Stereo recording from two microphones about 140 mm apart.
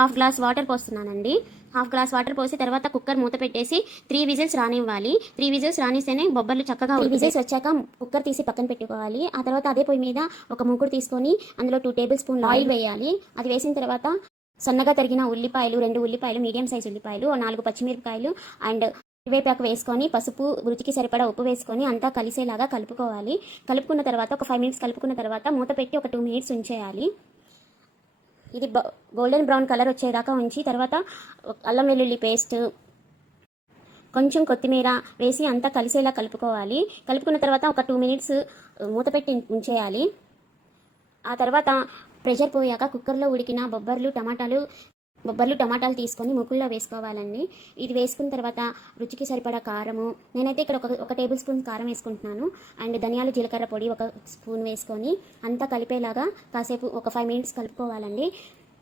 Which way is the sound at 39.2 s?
20° right (ahead or behind).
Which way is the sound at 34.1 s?
15° right (ahead or behind).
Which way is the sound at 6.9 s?
25° right (ahead or behind).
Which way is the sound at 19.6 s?
25° right (ahead or behind).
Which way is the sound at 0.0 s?
10° right (ahead or behind).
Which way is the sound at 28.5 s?
20° right (ahead or behind).